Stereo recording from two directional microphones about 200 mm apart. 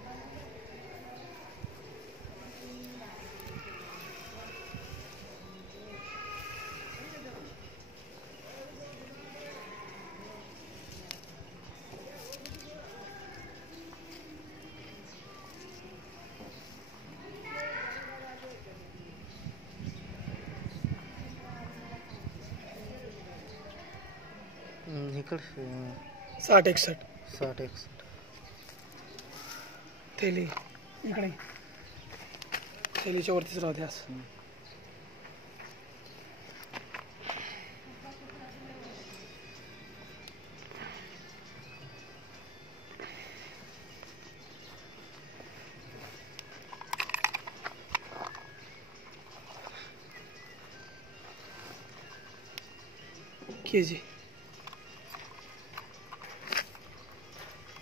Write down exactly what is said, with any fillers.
साठ एकसठ साठ एकसठ थैली इकडे थैलीच्या वरतीच राहते असं. के जी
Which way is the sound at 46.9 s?
5° right (ahead or behind).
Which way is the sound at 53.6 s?
50° right (ahead or behind).